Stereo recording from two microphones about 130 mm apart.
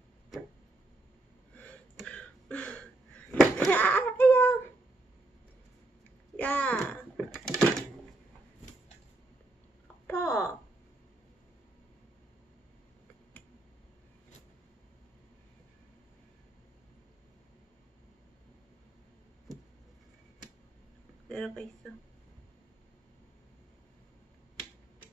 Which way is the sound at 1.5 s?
10° left (ahead or behind).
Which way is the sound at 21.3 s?
5° left (ahead or behind).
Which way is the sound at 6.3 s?
10° left (ahead or behind).